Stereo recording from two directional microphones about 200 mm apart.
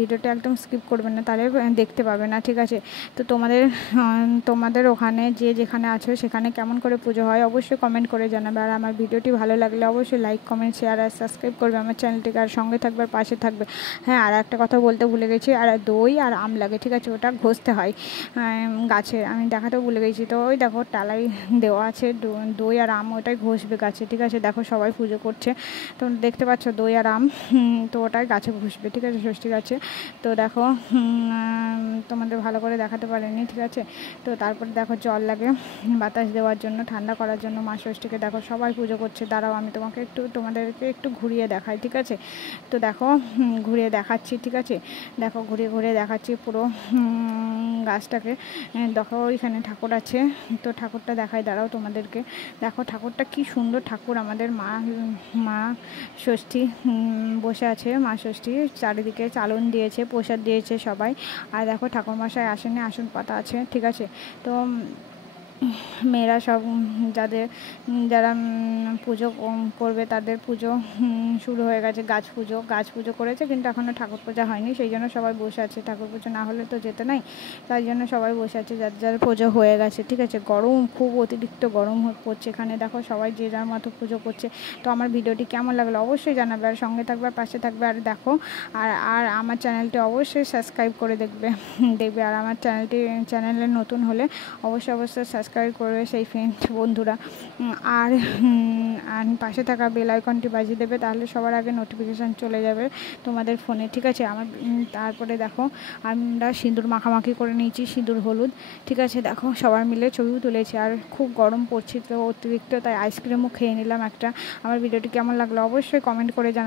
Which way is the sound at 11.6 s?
45° left (ahead or behind).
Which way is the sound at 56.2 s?
40° left (ahead or behind).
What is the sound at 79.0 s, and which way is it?
Speech, 50° left (ahead or behind).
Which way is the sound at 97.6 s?
45° left (ahead or behind).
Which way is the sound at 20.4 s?
45° left (ahead or behind).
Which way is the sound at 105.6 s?
40° left (ahead or behind).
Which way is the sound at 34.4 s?
40° left (ahead or behind).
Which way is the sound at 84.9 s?
40° left (ahead or behind).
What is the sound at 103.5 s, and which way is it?
Speech, 45° left (ahead or behind).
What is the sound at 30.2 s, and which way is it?
Speech, 40° left (ahead or behind).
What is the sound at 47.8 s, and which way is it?
Speech, 40° left (ahead or behind).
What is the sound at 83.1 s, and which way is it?
Speech, 40° left (ahead or behind).